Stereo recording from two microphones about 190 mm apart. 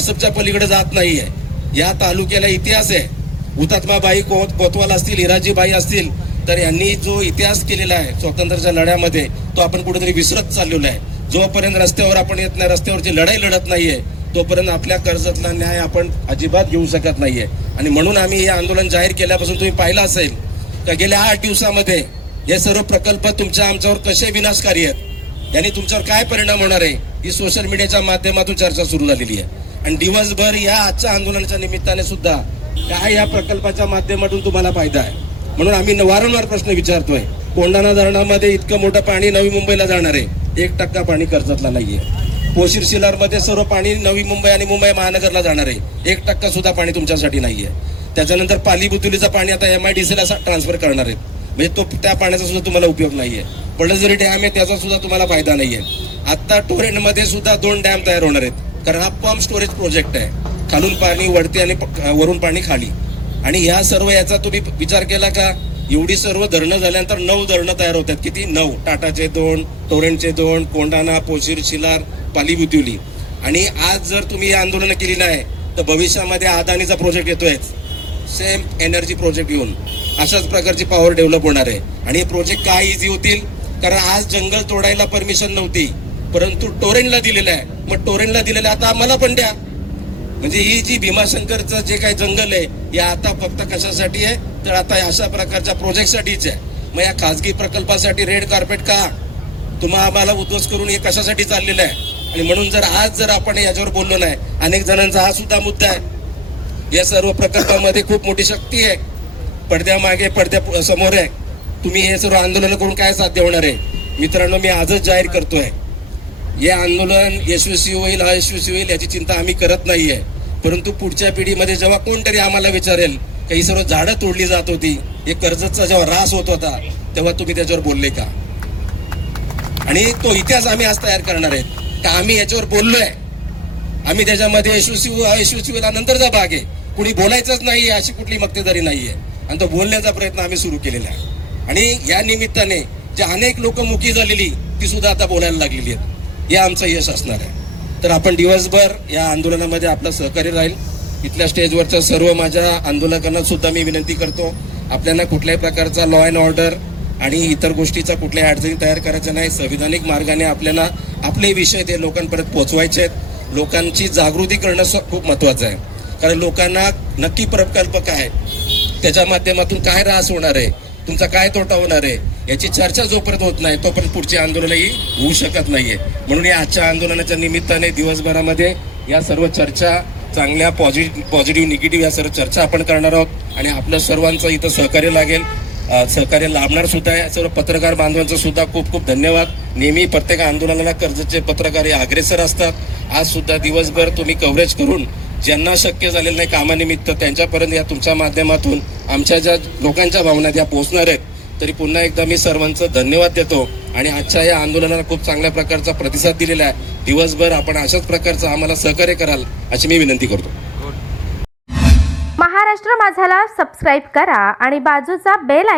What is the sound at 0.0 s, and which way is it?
Speech, 55° right (ahead or behind).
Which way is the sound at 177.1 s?
90° right.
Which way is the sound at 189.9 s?
90° right.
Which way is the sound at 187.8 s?
55° right (ahead or behind).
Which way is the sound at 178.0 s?
55° right (ahead or behind).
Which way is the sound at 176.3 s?
60° right (ahead or behind).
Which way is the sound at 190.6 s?
70° right (ahead or behind).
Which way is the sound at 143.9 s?
55° right (ahead or behind).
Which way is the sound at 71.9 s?
60° right (ahead or behind).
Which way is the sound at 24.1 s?
55° right (ahead or behind).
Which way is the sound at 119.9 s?
55° right (ahead or behind).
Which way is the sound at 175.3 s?
90° right.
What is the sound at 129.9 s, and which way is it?
Speech, 55° right (ahead or behind).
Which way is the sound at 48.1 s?
55° right (ahead or behind).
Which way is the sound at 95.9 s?
55° right (ahead or behind).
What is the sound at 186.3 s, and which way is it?
A man's voice, 60° right (ahead or behind).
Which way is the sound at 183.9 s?
55° right (ahead or behind).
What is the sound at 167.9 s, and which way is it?
A man's voice, 55° right (ahead or behind).